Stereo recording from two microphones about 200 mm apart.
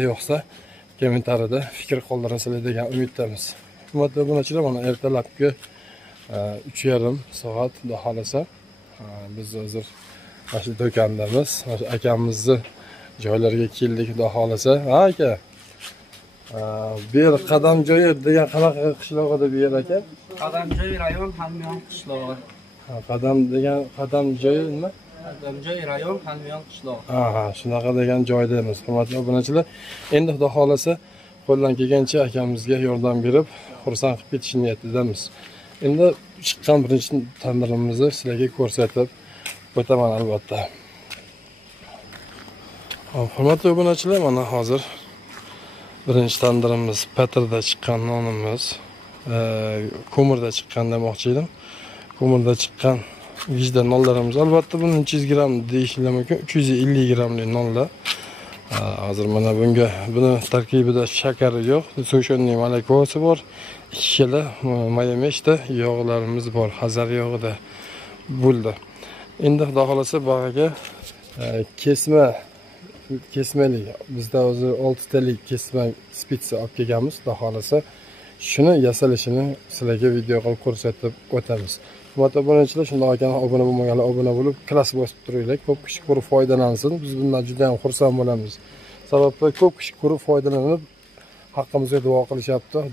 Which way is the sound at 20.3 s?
15° right (ahead or behind).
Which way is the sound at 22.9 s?
20° left (ahead or behind).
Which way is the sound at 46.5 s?
Centre (ahead or behind).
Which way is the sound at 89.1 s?
Centre (ahead or behind).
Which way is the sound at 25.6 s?
20° right (ahead or behind).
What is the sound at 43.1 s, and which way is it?
Speech, centre (ahead or behind).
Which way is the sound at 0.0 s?
5° right (ahead or behind).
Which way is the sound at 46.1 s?
Centre (ahead or behind).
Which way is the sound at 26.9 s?
5° left (ahead or behind).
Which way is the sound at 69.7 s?
Centre (ahead or behind).